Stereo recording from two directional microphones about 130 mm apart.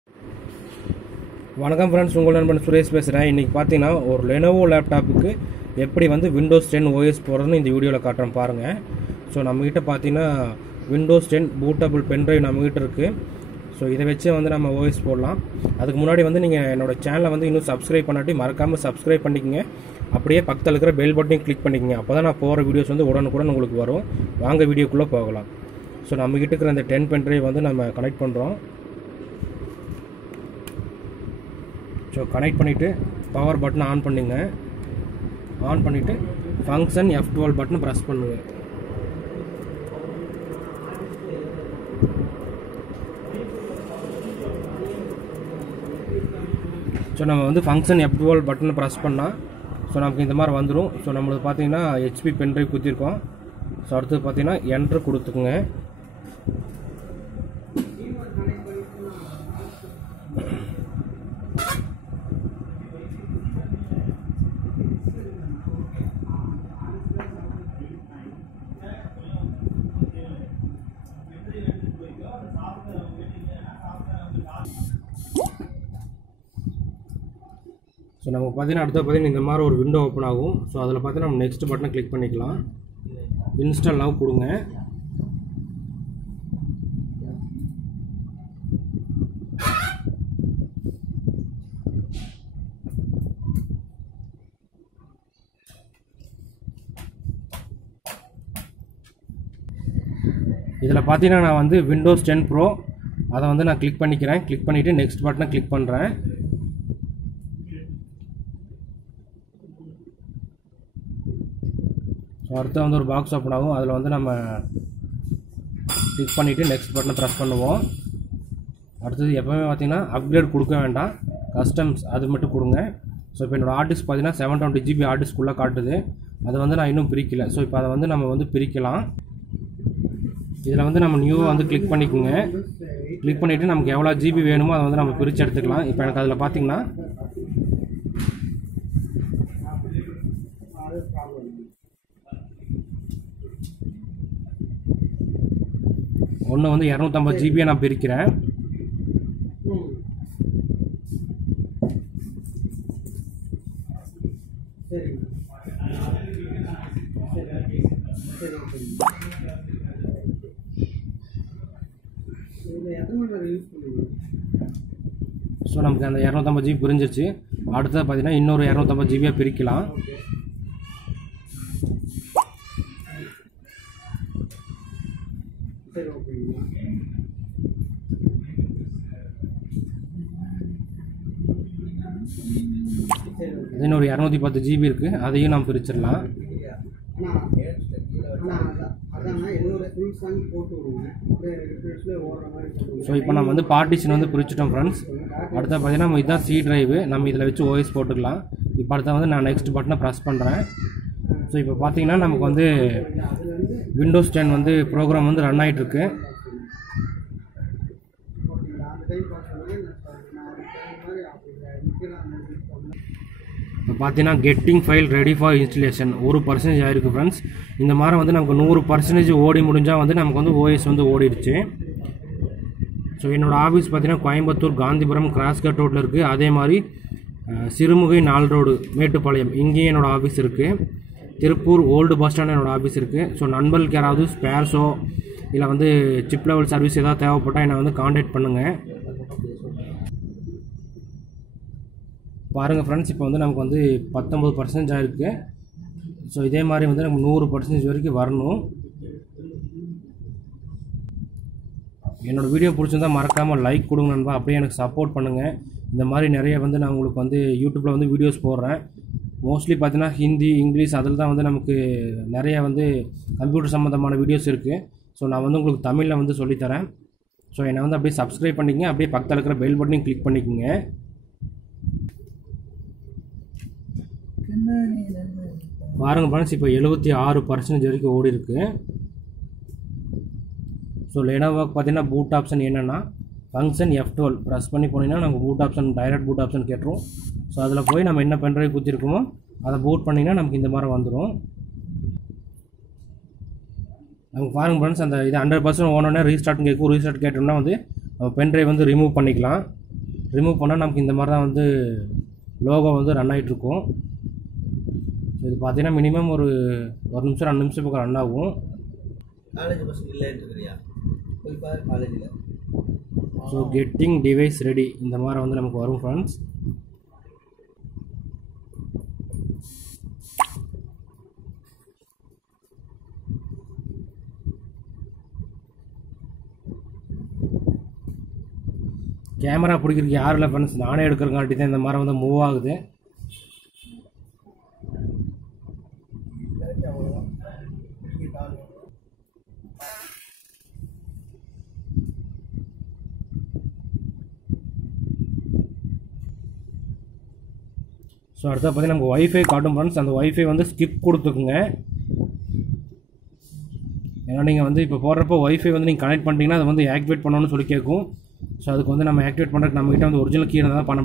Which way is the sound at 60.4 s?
Centre (ahead or behind).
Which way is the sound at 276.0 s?
Centre (ahead or behind).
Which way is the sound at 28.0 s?
20° left (ahead or behind).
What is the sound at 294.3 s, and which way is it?
Speech, centre (ahead or behind).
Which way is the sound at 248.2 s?
Centre (ahead or behind).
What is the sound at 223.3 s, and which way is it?
Speech, centre (ahead or behind).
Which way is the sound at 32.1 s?
Centre (ahead or behind).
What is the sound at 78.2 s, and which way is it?
Speech, centre (ahead or behind).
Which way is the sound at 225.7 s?
5° right (ahead or behind).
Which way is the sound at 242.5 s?
Centre (ahead or behind).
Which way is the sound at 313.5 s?
Centre (ahead or behind).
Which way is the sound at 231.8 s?
5° right (ahead or behind).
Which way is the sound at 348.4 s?
15° right (ahead or behind).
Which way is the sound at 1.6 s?
Centre (ahead or behind).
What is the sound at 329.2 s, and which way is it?
A man's voice, 5° right (ahead or behind).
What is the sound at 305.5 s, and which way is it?
Speech, 5° left (ahead or behind).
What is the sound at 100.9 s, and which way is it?
Speech, centre (ahead or behind).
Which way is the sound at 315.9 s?
Centre (ahead or behind).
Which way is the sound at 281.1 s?
Centre (ahead or behind).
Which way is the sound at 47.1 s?
Centre (ahead or behind).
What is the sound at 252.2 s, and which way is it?
Speech, 5° right (ahead or behind).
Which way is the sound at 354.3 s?
10° right (ahead or behind).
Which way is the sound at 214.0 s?
5° right (ahead or behind).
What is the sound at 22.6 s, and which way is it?
A man's voice, centre (ahead or behind).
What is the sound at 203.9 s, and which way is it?
Speech, 5° right (ahead or behind).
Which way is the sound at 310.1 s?
90° left.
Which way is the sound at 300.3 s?
Centre (ahead or behind).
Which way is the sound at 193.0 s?
Centre (ahead or behind).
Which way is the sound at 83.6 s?
Centre (ahead or behind).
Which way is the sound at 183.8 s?
Centre (ahead or behind).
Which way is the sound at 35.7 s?
Centre (ahead or behind).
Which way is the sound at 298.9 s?
10° left (ahead or behind).